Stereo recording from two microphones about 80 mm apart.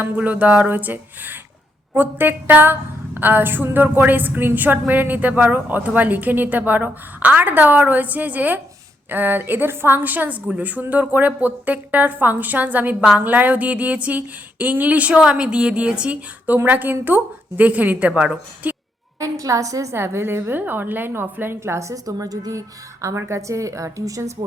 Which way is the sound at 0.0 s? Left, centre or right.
Centre.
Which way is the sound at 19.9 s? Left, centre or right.
Right.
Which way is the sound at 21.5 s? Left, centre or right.
Right.